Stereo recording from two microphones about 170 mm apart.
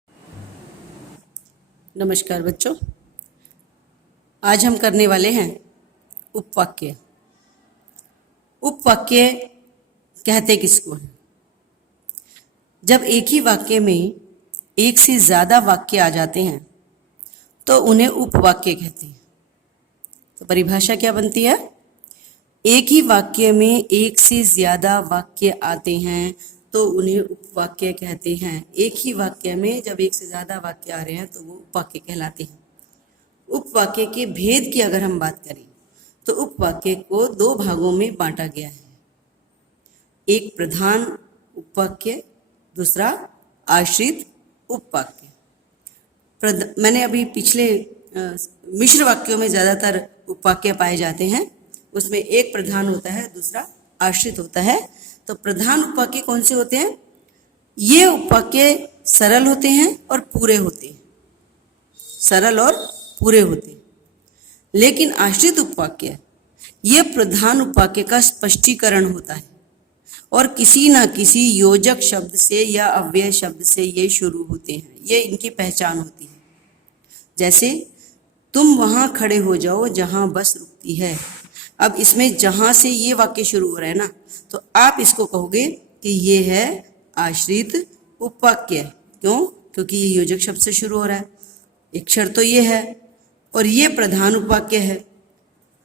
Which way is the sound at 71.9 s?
60° right (ahead or behind).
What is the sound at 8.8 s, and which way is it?
A woman's voice, 55° right (ahead or behind).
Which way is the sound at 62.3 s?
60° right (ahead or behind).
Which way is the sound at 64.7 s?
60° right (ahead or behind).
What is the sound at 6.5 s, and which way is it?
A woman's voice, 60° right (ahead or behind).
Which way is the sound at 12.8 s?
55° right (ahead or behind).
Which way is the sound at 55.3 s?
55° right (ahead or behind).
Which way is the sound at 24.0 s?
55° right (ahead or behind).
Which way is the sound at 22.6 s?
55° right (ahead or behind).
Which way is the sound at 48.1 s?
65° right (ahead or behind).